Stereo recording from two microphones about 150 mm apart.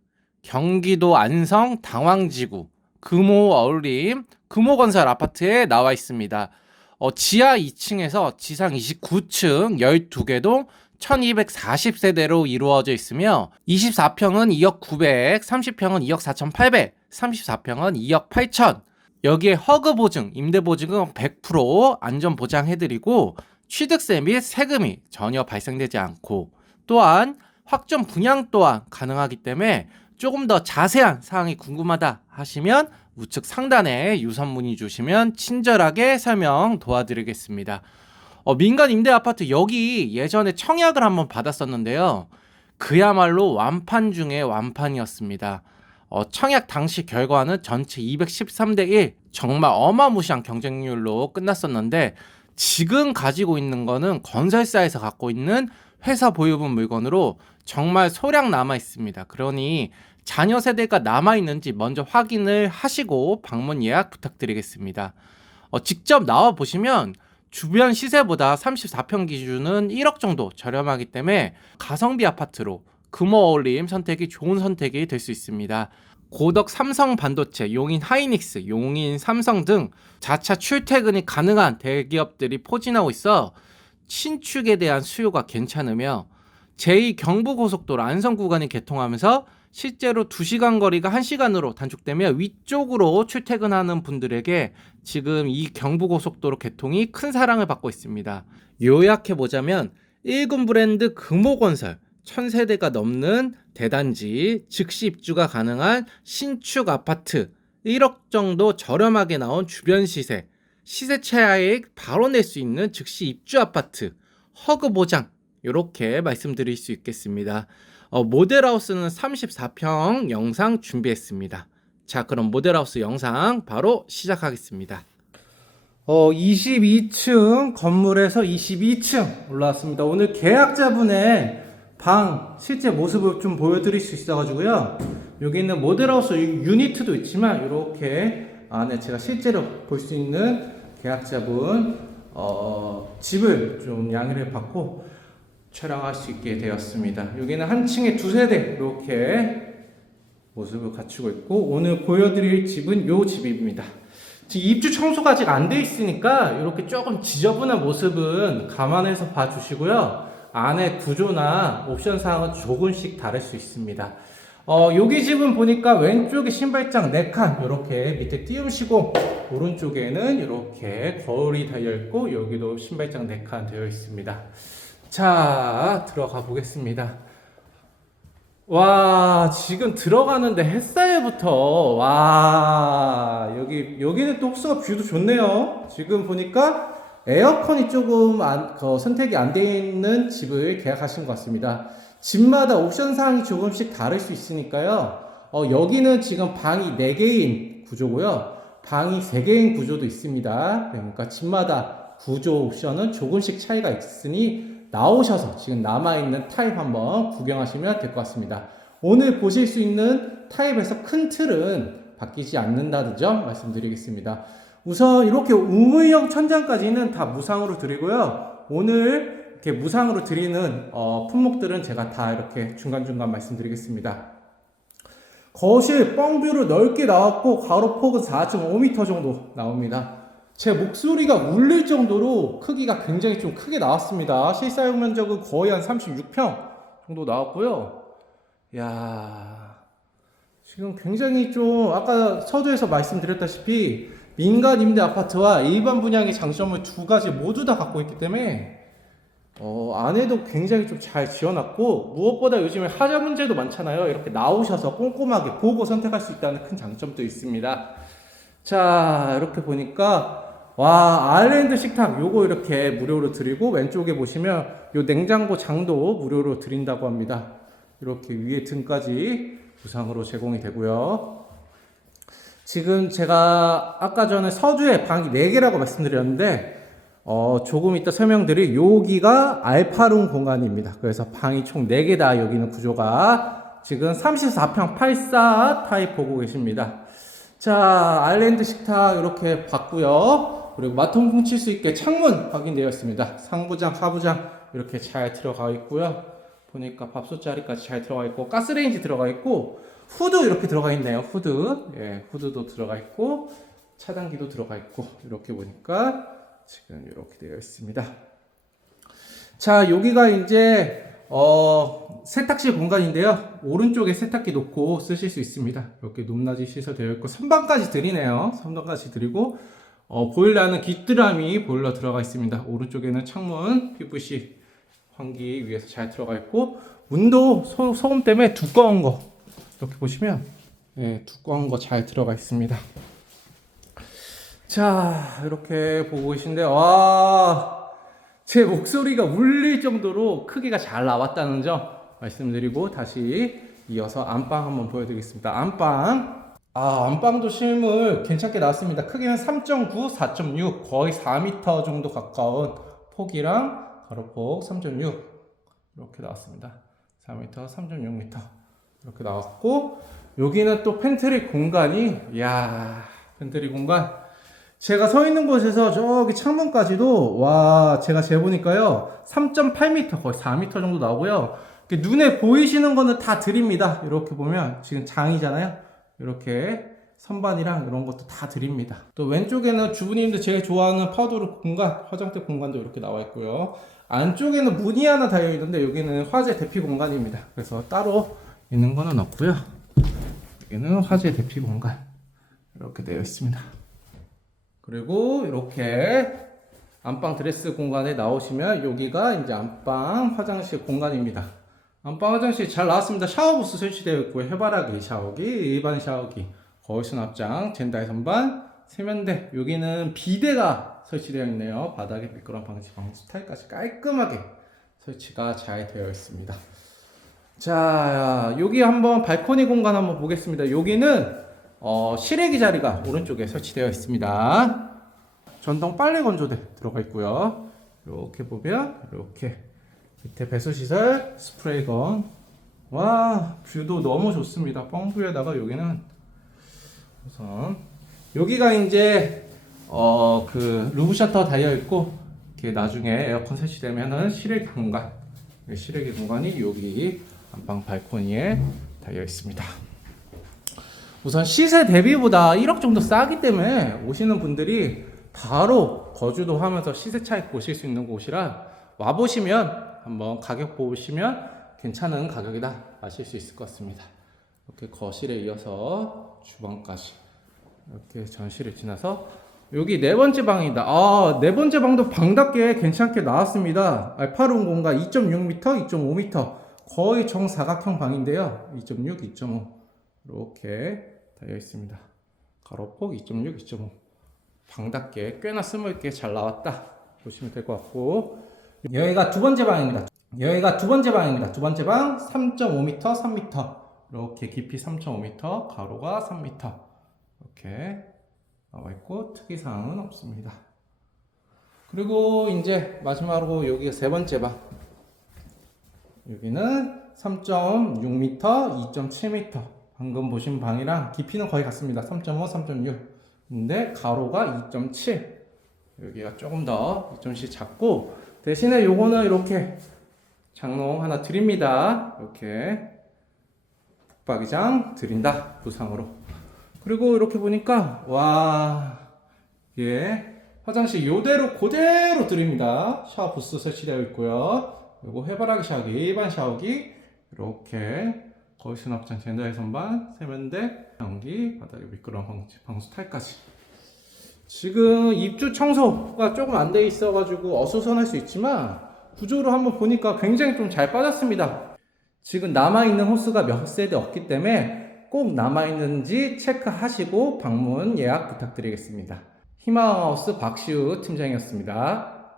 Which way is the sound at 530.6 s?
30° right (ahead or behind).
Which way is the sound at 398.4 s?
15° right (ahead or behind).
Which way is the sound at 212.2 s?
25° right (ahead or behind).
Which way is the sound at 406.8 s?
Centre (ahead or behind).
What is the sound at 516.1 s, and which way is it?
Speech, centre (ahead or behind).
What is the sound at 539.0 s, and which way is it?
Speech, 5° right (ahead or behind).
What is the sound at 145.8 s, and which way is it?
A man's voice, 5° right (ahead or behind).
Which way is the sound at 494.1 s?
15° right (ahead or behind).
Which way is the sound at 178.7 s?
10° right (ahead or behind).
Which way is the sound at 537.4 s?
15° right (ahead or behind).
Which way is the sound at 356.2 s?
10° right (ahead or behind).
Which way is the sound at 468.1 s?
20° right (ahead or behind).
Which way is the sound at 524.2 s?
20° right (ahead or behind).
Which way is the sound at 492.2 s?
30° right (ahead or behind).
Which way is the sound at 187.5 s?
20° right (ahead or behind).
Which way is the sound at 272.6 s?
20° right (ahead or behind).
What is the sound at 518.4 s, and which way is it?
Speech, 15° right (ahead or behind).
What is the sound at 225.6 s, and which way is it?
A man's voice, 20° right (ahead or behind).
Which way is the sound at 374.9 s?
15° right (ahead or behind).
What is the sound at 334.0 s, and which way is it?
Speech, centre (ahead or behind).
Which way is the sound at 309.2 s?
20° right (ahead or behind).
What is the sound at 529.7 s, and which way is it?
Speech, 15° right (ahead or behind).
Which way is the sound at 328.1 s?
10° right (ahead or behind).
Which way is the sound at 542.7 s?
15° right (ahead or behind).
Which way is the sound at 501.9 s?
40° right (ahead or behind).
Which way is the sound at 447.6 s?
5° right (ahead or behind).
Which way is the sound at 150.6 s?
15° right (ahead or behind).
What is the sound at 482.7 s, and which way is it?
Speech, 5° left (ahead or behind).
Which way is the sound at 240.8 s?
20° right (ahead or behind).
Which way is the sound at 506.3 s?
25° right (ahead or behind).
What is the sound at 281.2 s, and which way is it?
Speech, 20° right (ahead or behind).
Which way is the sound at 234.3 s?
20° right (ahead or behind).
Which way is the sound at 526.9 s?
15° right (ahead or behind).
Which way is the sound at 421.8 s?
10° right (ahead or behind).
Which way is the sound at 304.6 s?
25° right (ahead or behind).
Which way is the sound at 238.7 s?
5° right (ahead or behind).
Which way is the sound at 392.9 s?
15° right (ahead or behind).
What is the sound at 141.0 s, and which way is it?
Speech, 20° right (ahead or behind).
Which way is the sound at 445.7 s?
20° right (ahead or behind).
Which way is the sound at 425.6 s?
15° right (ahead or behind).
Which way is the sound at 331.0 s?
30° right (ahead or behind).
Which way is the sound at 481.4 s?
10° right (ahead or behind).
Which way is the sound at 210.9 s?
25° right (ahead or behind).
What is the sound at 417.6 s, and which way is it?
Speech, 20° right (ahead or behind).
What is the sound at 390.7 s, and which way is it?
Speech, 15° right (ahead or behind).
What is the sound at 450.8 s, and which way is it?
A man's voice, 30° right (ahead or behind).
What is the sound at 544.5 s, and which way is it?
A man's voice, 20° right (ahead or behind).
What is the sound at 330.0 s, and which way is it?
Speech, 20° right (ahead or behind).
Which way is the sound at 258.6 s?
15° right (ahead or behind).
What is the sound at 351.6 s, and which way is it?
Speech, 15° right (ahead or behind).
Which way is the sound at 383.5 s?
50° right (ahead or behind).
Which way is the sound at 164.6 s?
10° right (ahead or behind).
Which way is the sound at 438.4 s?
15° right (ahead or behind).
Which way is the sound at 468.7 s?
10° right (ahead or behind).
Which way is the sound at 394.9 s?
15° right (ahead or behind).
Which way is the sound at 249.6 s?
25° right (ahead or behind).